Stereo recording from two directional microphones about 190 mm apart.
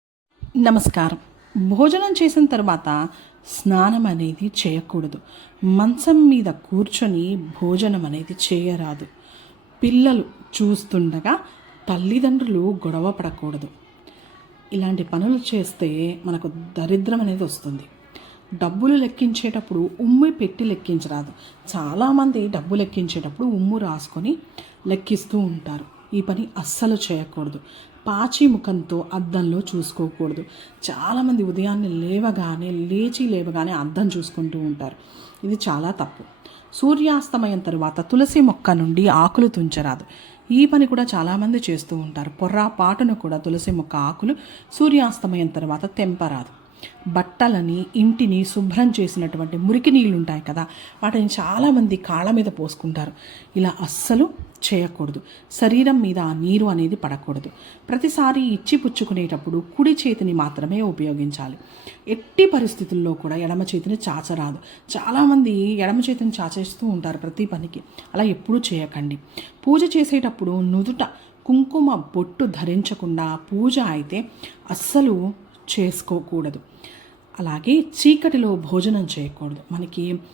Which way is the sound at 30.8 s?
35° right (ahead or behind).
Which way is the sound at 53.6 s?
45° right (ahead or behind).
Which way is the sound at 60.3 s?
45° right (ahead or behind).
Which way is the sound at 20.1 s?
30° right (ahead or behind).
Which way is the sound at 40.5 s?
50° right (ahead or behind).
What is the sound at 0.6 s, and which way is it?
A woman's voice, 50° right (ahead or behind).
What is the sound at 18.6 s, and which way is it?
Speech, 35° right (ahead or behind).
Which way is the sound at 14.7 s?
35° right (ahead or behind).